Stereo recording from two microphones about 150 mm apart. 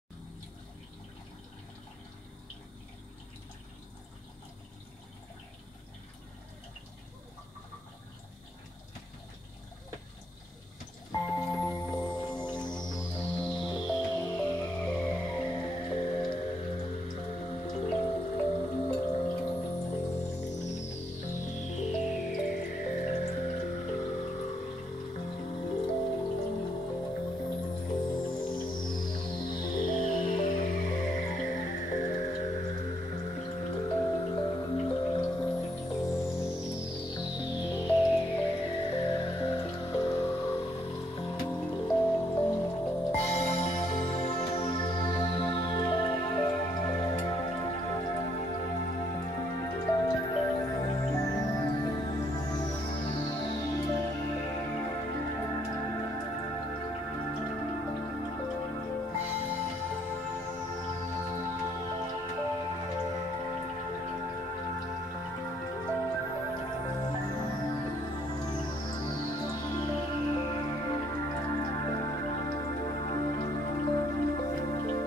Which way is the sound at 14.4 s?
20° left (ahead or behind).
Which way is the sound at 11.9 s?
25° left (ahead or behind).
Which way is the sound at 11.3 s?
10° left (ahead or behind).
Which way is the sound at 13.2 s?
5° left (ahead or behind).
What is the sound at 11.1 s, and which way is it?
Music, 25° left (ahead or behind).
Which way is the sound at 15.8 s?
35° left (ahead or behind).